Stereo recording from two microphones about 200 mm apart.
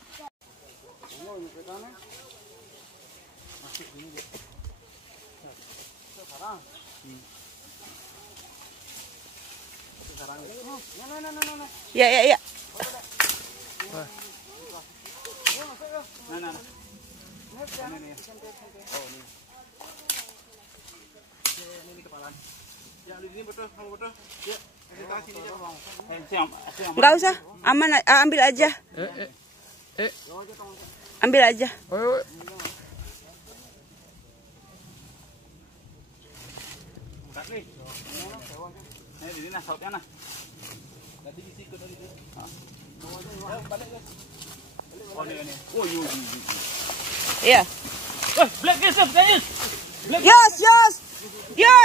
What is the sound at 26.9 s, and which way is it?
Speech, 10° left (ahead or behind).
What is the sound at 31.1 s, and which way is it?
Speech, 10° left (ahead or behind).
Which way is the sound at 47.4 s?
Centre (ahead or behind).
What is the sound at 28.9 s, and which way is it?
Speech, 25° left (ahead or behind).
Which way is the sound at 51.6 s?
Centre (ahead or behind).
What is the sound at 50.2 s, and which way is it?
Speech, 10° left (ahead or behind).